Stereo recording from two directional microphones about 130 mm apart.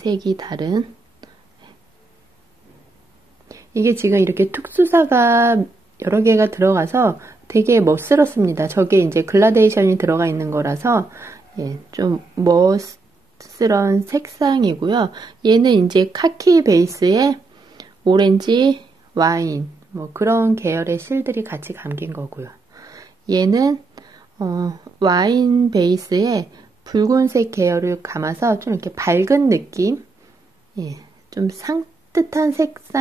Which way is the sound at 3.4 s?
25° right (ahead or behind).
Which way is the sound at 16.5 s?
25° right (ahead or behind).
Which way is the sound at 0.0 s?
30° right (ahead or behind).